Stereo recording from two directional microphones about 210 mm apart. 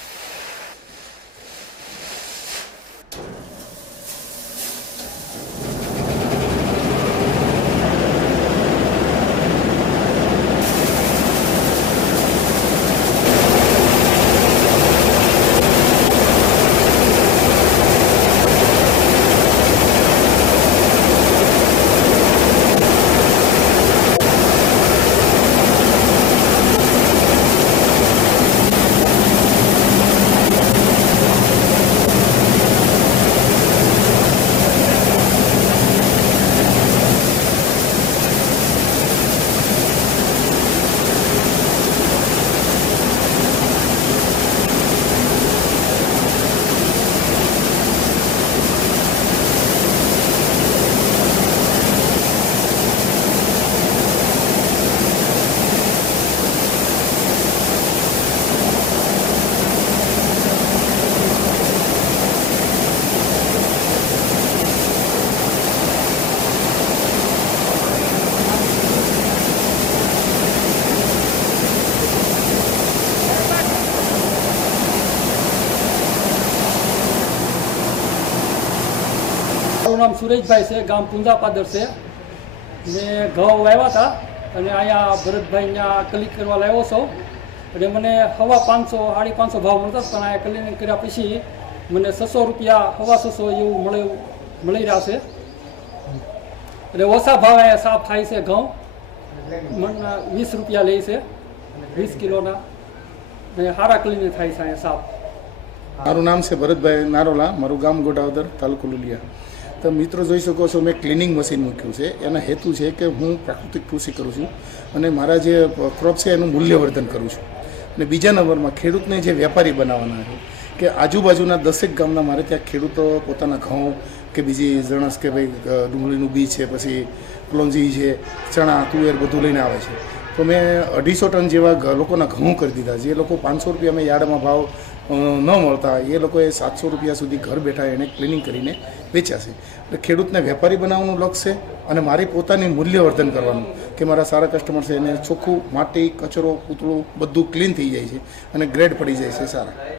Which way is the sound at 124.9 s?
50° right (ahead or behind).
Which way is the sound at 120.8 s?
50° right (ahead or behind).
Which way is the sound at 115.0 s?
50° right (ahead or behind).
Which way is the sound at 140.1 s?
50° right (ahead or behind).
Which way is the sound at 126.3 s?
50° right (ahead or behind).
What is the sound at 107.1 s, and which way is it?
Speech, 50° right (ahead or behind).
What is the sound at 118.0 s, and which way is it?
Speech, 50° right (ahead or behind).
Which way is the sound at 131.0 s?
50° right (ahead or behind).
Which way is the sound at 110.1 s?
50° right (ahead or behind).